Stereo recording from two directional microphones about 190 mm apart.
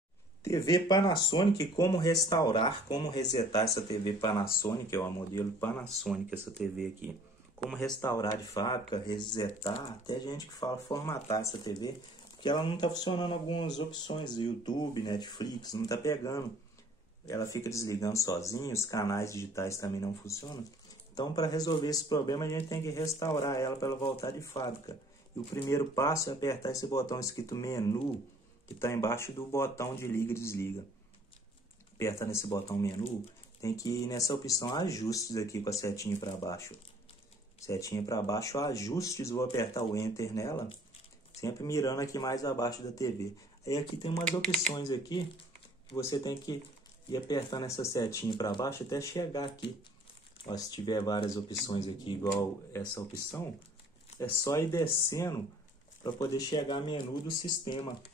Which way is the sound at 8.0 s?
15° left (ahead or behind).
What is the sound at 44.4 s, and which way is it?
Speech, 5° left (ahead or behind).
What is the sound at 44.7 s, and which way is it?
Speech, 20° left (ahead or behind).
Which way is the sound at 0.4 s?
15° left (ahead or behind).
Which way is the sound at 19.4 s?
15° left (ahead or behind).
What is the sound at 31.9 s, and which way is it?
Speech, 15° left (ahead or behind).